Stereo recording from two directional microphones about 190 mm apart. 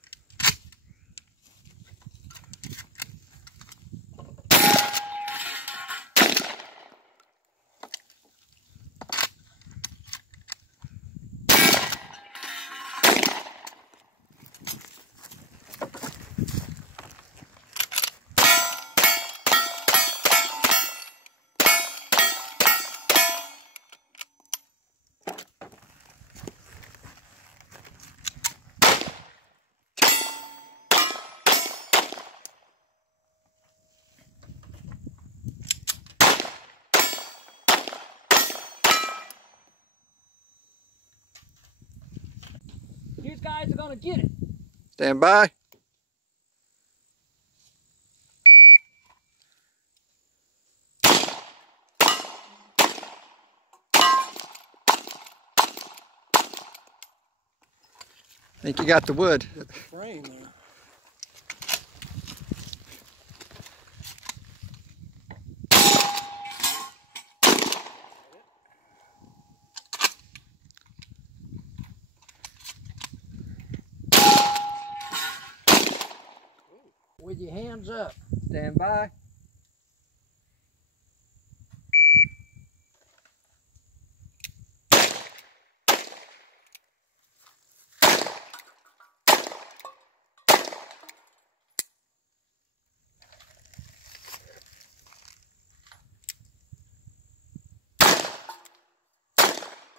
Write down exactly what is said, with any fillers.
These guys are gonna get it. Stand by. I think you got the wood. Get the frame there. With your hands up. Stand by.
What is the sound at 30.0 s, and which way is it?
Clang, centre (ahead or behind).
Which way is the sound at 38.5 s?
5° right (ahead or behind).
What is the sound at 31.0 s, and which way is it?
Clang, 20° right (ahead or behind).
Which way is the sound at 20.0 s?
5° right (ahead or behind).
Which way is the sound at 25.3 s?
20° left (ahead or behind).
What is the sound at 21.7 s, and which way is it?
Clang, 5° right (ahead or behind).